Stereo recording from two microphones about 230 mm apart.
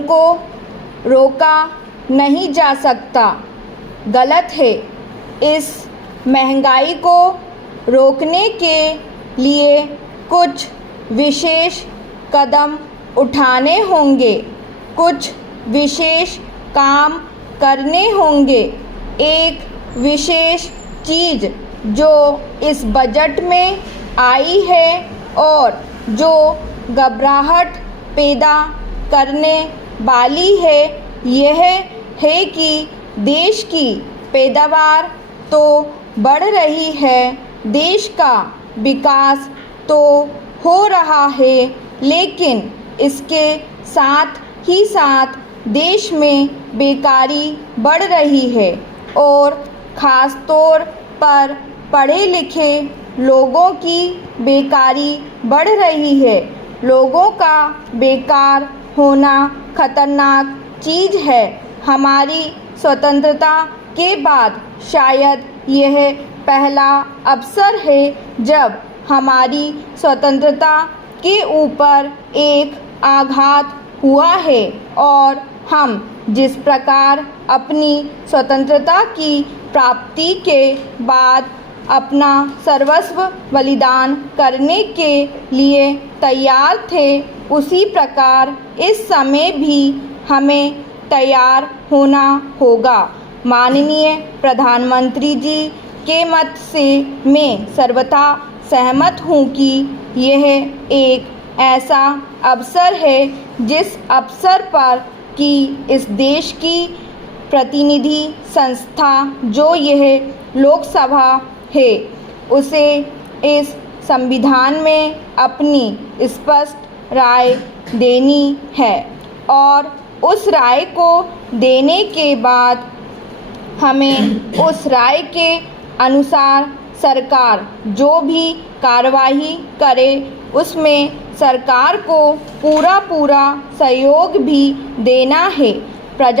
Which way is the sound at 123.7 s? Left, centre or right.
Centre.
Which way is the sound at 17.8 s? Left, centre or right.
Left.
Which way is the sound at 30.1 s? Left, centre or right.
Centre.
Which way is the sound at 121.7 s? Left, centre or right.
Centre.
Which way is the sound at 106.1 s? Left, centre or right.
Centre.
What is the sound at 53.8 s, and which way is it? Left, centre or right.
A woman's voice, centre.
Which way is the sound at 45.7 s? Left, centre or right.
Centre.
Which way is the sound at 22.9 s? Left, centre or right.
Centre.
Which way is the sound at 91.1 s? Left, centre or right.
Centre.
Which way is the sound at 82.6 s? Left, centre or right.
Centre.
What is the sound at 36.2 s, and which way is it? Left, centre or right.
A woman's voice, centre.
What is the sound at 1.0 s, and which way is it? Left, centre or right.
A woman's voice, centre.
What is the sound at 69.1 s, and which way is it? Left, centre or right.
A woman's voice, centre.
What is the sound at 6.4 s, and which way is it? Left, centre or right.
A woman's voice, centre.